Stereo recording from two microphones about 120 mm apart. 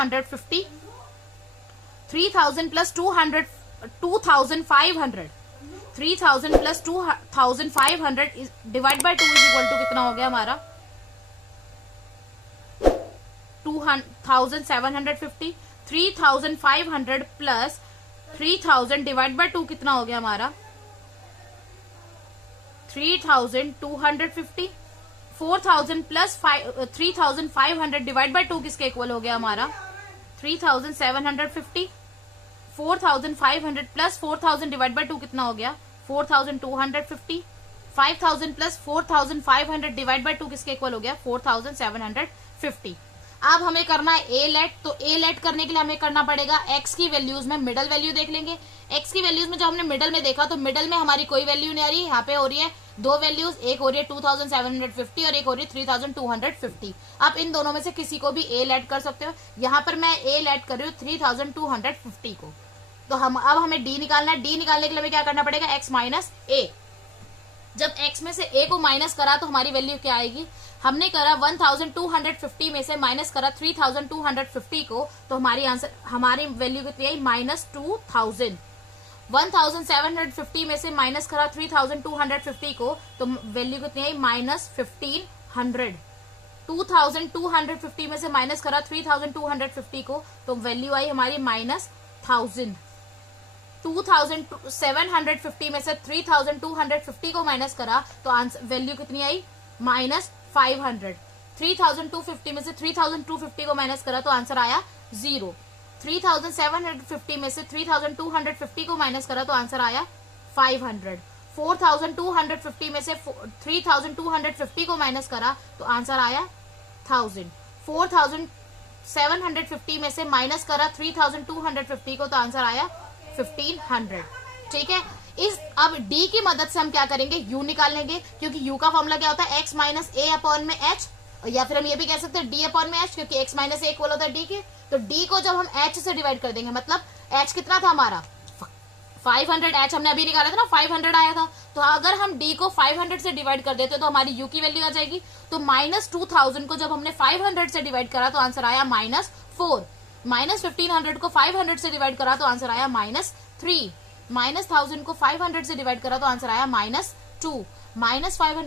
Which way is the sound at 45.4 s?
35° left (ahead or behind).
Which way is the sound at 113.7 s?
25° left (ahead or behind).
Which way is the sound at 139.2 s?
30° left (ahead or behind).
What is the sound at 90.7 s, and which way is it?
A woman's voice, 25° left (ahead or behind).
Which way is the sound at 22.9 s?
15° left (ahead or behind).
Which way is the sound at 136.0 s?
30° left (ahead or behind).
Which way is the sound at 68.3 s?
20° left (ahead or behind).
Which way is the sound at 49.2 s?
50° left (ahead or behind).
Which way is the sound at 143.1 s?
45° left (ahead or behind).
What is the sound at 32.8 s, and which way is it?
A woman's voice, 15° left (ahead or behind).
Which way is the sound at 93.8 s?
25° left (ahead or behind).